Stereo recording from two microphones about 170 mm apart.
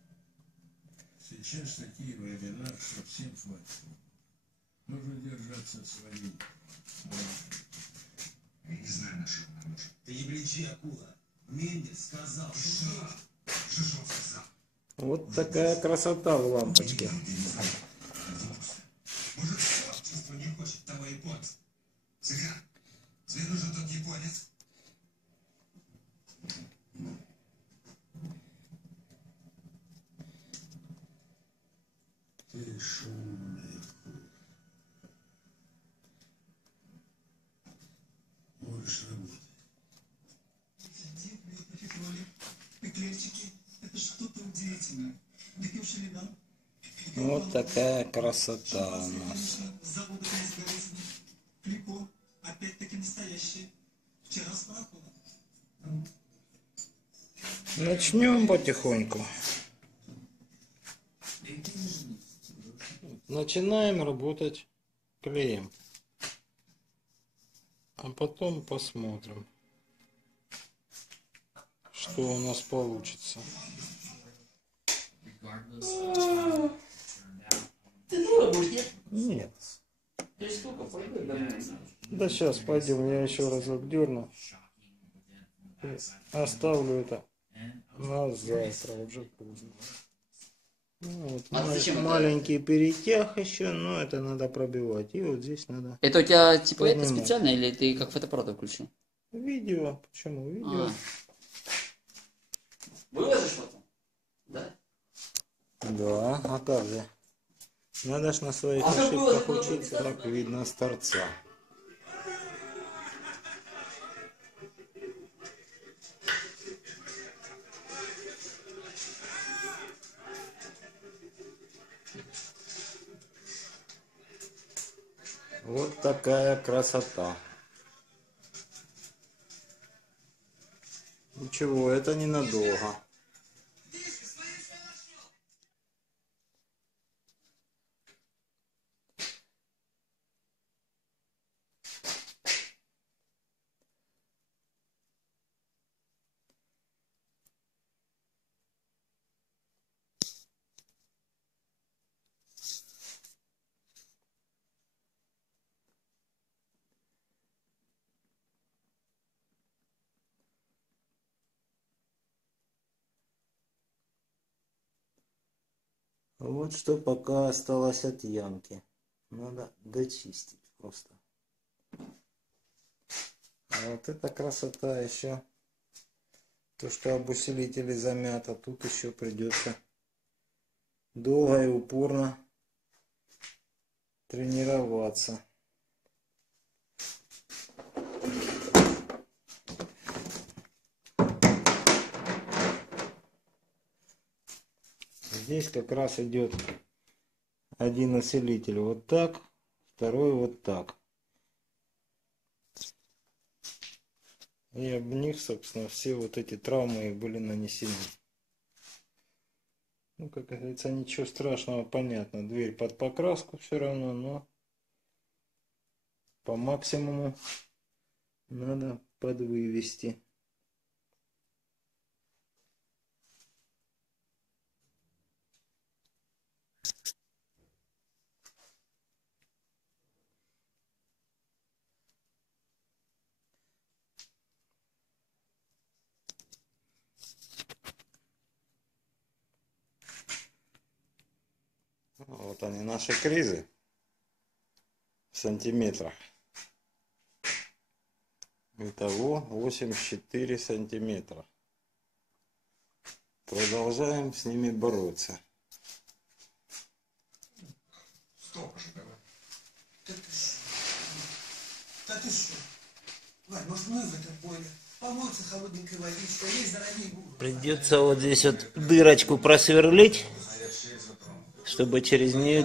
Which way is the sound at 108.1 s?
Centre (ahead or behind).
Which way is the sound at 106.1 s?
10° right (ahead or behind).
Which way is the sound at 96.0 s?
20° right (ahead or behind).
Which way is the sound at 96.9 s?
Centre (ahead or behind).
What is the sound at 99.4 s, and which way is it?
Speech, 5° right (ahead or behind).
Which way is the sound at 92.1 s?
Centre (ahead or behind).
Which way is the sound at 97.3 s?
25° right (ahead or behind).